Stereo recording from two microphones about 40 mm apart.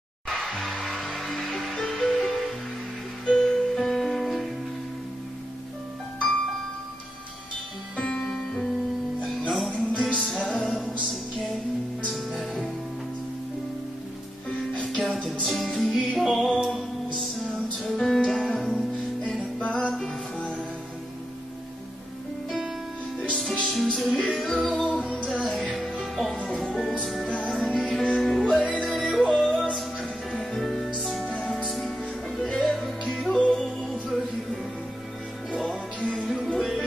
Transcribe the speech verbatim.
Got the T V on, the sound turned down, and about me fine. There's pictures of you and I on the walls around me. The way that it was could have been surrounds me. I'll never get over you walking away.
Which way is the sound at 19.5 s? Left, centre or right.
Left.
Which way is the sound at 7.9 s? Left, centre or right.
Left.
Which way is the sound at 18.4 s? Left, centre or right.
Centre.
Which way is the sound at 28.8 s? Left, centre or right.
Centre.